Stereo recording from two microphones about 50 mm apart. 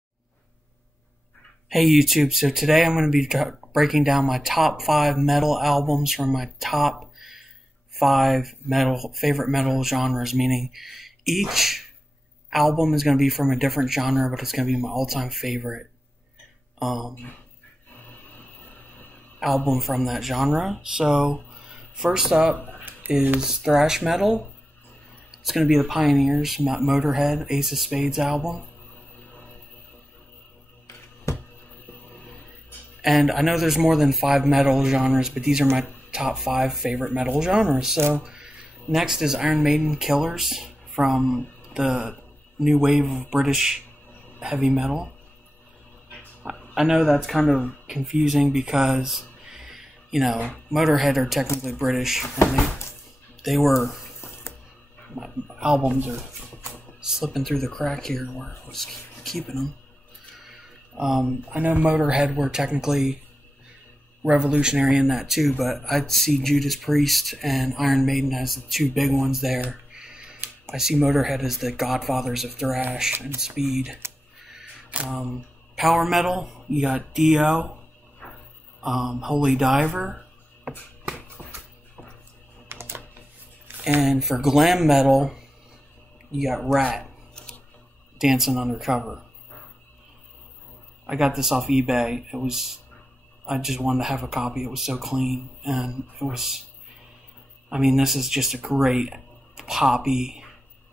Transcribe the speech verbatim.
Hey YouTube, so today I'm going to be breaking down my top five metal albums from my top five metal favorite metal genres, meaning each album is going to be from a different genre, but it's going to be my all-time favorite um, album from that genre. So first up is thrash metal. It's going to be the Pioneers, Motorhead, Ace of Spades album. And I know there's more than five metal genres, but these are my top five favorite metal genres. So next is Iron Maiden, Killers, from the new wave of British heavy metal. I know that's kind of confusing because, you know, Motorhead are technically British, and they, they were, my albums are slipping through the crack here where I was keeping them. Um, I know Motorhead were technically revolutionary in that too, but I'd see Judas Priest and Iron Maiden as the two big ones there. I see Motorhead as the godfathers of thrash and speed. Um, power metal, you got Dio, um, Holy Diver. And for glam metal, you got Rat, Dancing Undercover. I got this off eBay. It was, I just wanted to have a copy. It was so clean, and it was, I mean, this is just a great poppy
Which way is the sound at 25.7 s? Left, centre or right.
Centre.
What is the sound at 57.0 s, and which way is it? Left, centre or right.
Speech, centre.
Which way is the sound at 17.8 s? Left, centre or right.
Left.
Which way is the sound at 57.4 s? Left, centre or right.
Centre.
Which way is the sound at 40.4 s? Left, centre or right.
Centre.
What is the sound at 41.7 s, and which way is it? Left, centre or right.
Speech, centre.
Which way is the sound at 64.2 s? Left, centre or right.
Centre.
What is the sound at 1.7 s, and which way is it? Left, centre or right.
Speech, centre.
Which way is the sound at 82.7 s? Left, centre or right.
Right.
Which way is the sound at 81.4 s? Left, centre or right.
Left.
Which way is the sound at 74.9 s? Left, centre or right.
Right.